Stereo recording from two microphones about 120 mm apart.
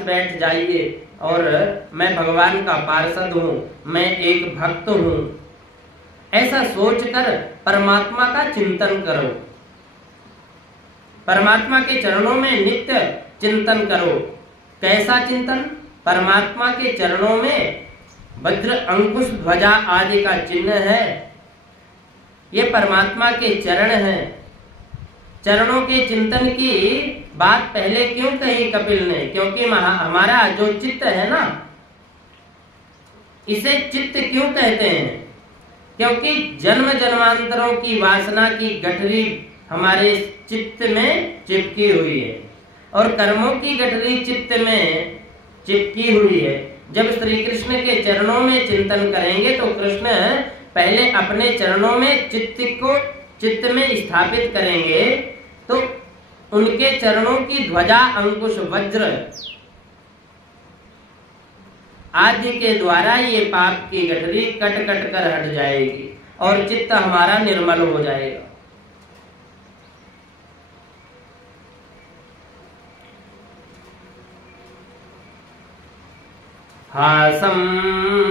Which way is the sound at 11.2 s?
20° right (ahead or behind).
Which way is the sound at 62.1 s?
15° right (ahead or behind).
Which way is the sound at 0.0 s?
20° right (ahead or behind).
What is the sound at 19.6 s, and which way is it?
Speech, 15° right (ahead or behind).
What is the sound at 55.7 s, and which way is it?
Speech, 20° right (ahead or behind).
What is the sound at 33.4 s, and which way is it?
A woman's voice, 15° right (ahead or behind).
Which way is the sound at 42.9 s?
20° right (ahead or behind).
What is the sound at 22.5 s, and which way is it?
Speech, 15° right (ahead or behind).